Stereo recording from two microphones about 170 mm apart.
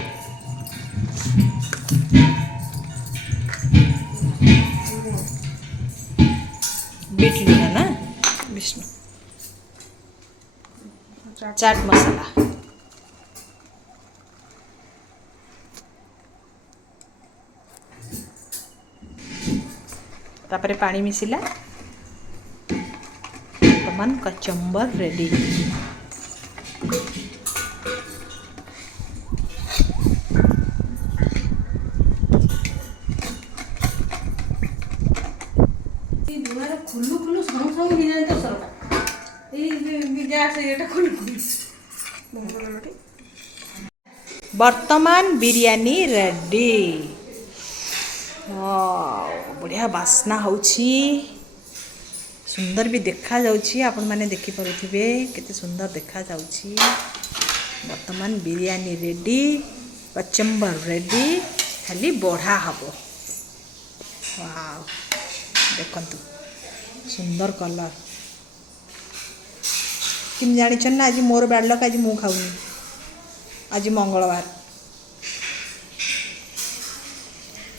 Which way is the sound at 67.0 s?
35° left (ahead or behind).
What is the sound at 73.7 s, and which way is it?
Speech, 30° left (ahead or behind).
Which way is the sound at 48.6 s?
15° right (ahead or behind).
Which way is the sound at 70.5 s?
20° left (ahead or behind).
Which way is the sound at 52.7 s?
10° right (ahead or behind).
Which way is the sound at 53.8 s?
10° left (ahead or behind).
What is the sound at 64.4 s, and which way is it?
Speech, centre (ahead or behind).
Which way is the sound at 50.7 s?
30° right (ahead or behind).